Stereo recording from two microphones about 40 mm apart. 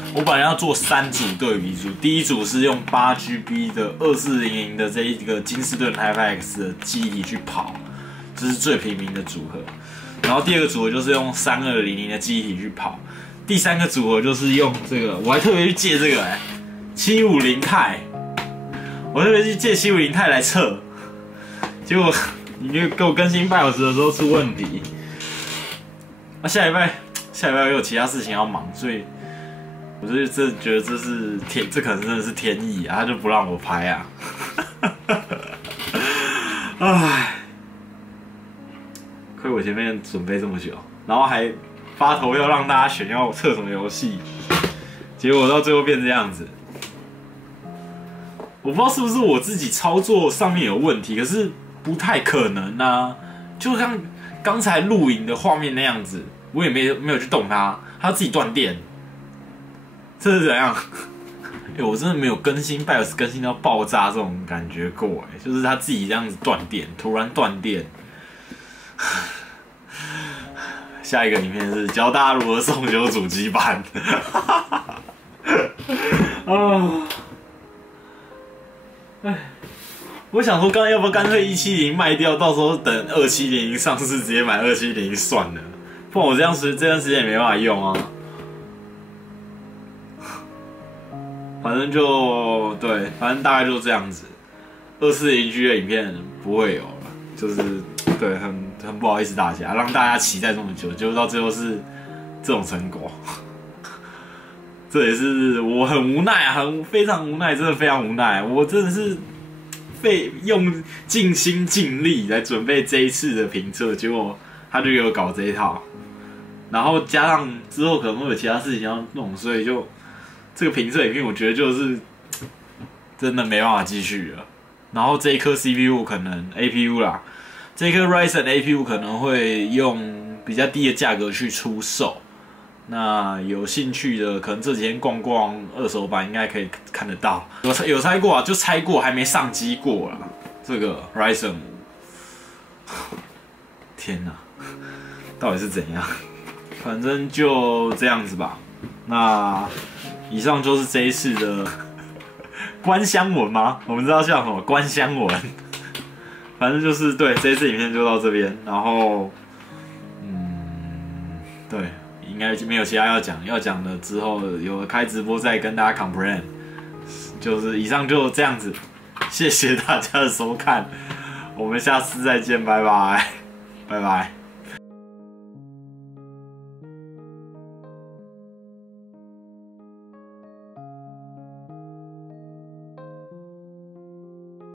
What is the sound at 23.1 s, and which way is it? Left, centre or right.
A man's voice, centre.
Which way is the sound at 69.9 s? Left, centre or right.
Centre.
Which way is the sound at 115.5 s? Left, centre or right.
Centre.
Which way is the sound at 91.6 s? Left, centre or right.
Centre.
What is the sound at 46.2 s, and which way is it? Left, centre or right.
Speech, centre.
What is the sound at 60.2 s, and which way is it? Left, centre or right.
Speech, centre.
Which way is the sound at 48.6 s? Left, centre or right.
Centre.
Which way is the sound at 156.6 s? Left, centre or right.
Centre.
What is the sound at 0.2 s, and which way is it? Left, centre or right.
Speech, centre.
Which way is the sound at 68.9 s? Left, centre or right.
Centre.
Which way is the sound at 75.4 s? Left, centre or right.
Centre.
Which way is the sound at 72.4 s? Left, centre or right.
Centre.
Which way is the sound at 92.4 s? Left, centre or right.
Centre.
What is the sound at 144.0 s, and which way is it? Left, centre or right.
Speech, centre.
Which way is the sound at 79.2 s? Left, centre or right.
Left.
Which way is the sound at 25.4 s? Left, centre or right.
Centre.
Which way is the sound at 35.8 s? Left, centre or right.
Centre.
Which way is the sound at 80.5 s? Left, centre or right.
Centre.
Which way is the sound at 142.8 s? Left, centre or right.
Centre.